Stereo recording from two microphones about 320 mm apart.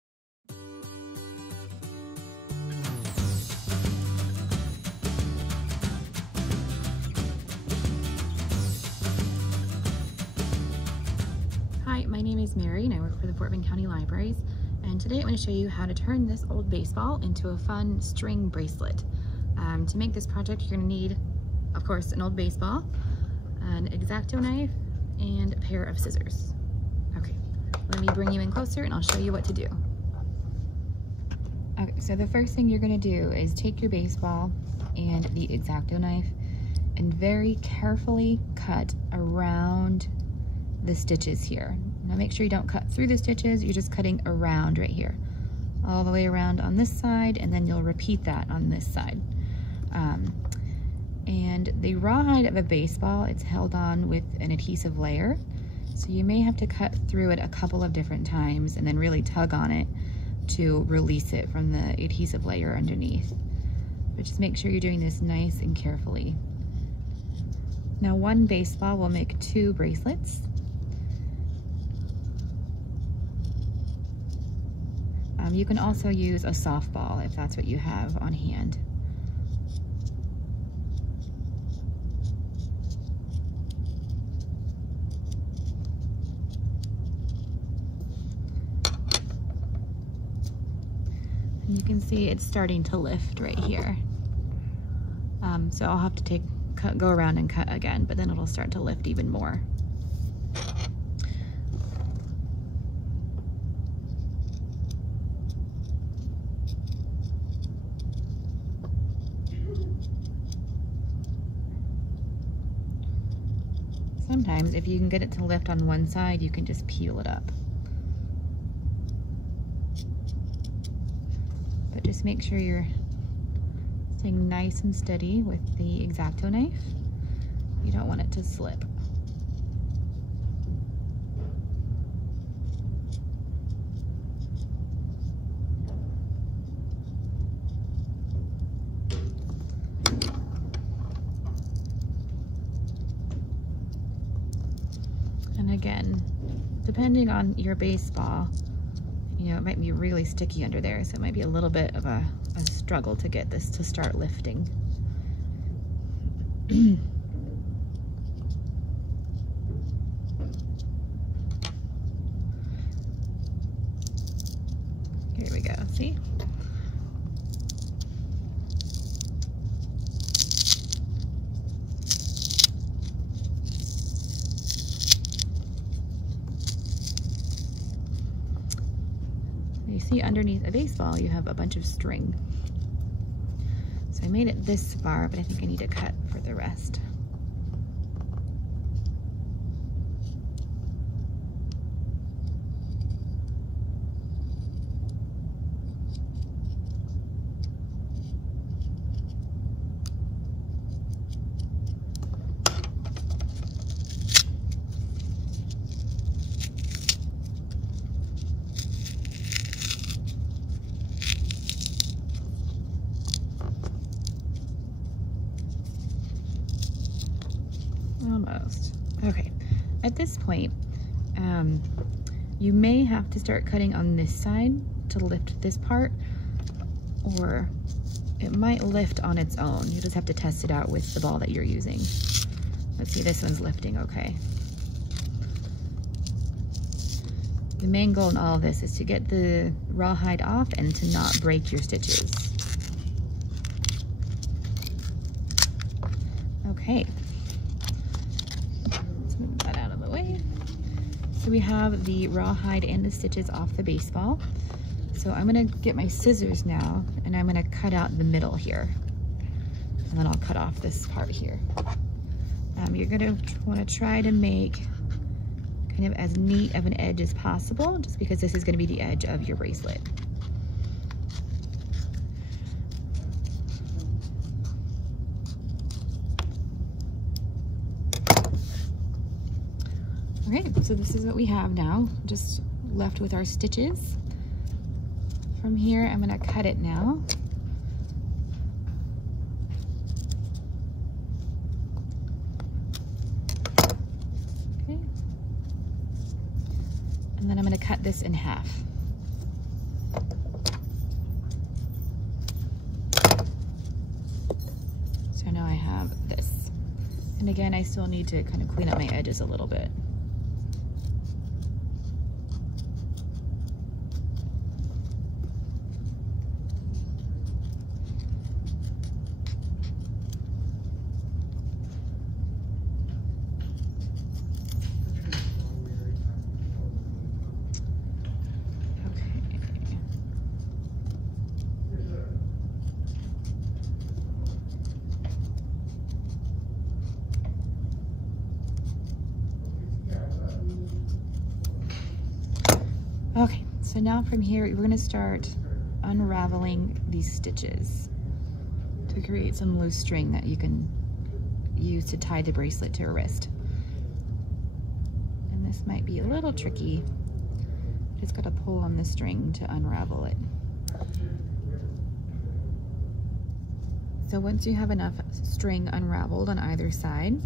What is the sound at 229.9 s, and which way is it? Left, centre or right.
Speech, centre.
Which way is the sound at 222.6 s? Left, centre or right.
Centre.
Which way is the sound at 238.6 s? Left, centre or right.
Centre.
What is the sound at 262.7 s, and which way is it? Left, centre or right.
Speech, centre.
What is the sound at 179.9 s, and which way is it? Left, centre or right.
Speech, centre.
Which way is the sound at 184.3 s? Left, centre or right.
Centre.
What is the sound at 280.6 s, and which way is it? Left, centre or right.
A woman's voice, centre.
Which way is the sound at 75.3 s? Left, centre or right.
Centre.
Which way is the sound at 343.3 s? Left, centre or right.
Centre.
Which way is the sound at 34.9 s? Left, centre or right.
Left.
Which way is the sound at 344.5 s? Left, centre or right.
Centre.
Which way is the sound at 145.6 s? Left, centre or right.
Centre.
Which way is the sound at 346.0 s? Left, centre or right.
Centre.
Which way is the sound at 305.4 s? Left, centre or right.
Centre.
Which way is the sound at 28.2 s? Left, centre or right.
Centre.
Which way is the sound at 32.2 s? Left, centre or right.
Centre.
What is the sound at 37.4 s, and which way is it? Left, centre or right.
Speech, centre.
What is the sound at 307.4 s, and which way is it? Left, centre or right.
A woman's voice, centre.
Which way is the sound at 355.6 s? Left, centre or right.
Centre.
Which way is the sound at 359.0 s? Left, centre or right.
Centre.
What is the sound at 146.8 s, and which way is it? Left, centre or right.
Speech, centre.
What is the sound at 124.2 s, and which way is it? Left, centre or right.
A woman's voice, centre.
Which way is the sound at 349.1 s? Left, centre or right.
Centre.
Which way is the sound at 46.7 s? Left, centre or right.
Centre.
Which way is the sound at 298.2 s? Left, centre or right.
Centre.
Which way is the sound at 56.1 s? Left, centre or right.
Centre.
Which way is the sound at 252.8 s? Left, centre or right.
Centre.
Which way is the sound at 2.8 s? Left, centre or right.
Centre.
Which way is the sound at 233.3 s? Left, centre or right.
Centre.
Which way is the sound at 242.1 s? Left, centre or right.
Centre.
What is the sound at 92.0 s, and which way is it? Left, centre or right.
A woman's voice, centre.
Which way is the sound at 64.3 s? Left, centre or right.
Centre.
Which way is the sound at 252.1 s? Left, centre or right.
Centre.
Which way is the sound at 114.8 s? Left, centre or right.
Centre.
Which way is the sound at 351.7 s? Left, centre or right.
Centre.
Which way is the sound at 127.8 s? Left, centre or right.
Centre.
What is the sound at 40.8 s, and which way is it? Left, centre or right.
Speech, centre.